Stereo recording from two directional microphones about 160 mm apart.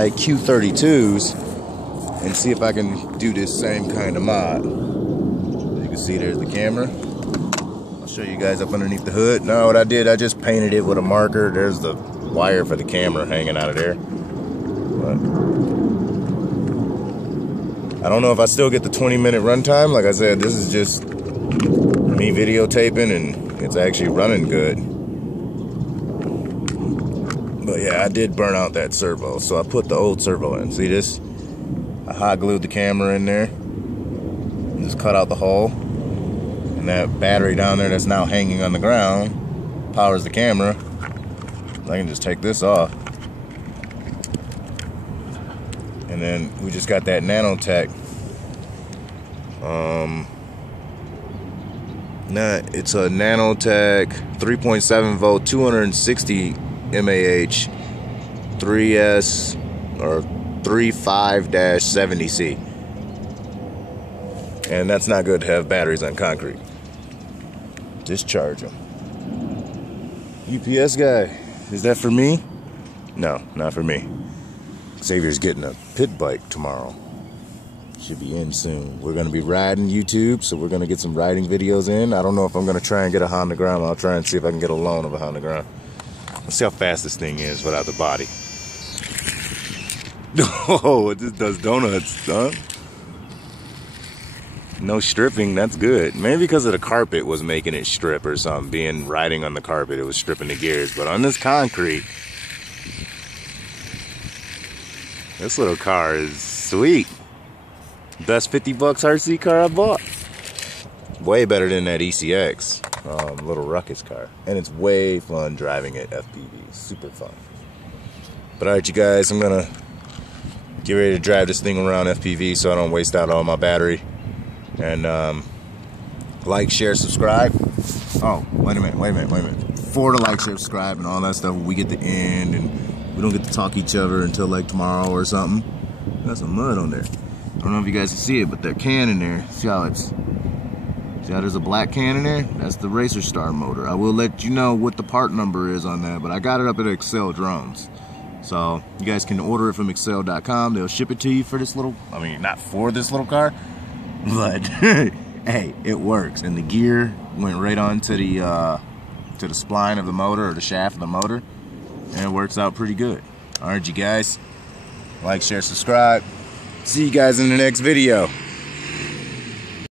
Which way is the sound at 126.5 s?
5° left (ahead or behind).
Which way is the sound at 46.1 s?
10° left (ahead or behind).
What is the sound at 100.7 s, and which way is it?
Speech, 15° left (ahead or behind).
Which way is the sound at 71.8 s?
10° left (ahead or behind).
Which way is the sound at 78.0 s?
30° left (ahead or behind).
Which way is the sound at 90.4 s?
5° left (ahead or behind).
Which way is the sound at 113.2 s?
10° right (ahead or behind).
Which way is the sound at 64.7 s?
10° left (ahead or behind).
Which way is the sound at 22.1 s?
10° left (ahead or behind).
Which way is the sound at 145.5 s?
10° right (ahead or behind).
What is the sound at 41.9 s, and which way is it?
Speech, 5° left (ahead or behind).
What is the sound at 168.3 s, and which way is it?
Vehicle, 60° left (ahead or behind).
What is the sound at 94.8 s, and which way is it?
Speech, 10° left (ahead or behind).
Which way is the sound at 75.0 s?
30° left (ahead or behind).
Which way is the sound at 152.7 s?
10° right (ahead or behind).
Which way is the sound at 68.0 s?
5° left (ahead or behind).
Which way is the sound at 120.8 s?
Centre (ahead or behind).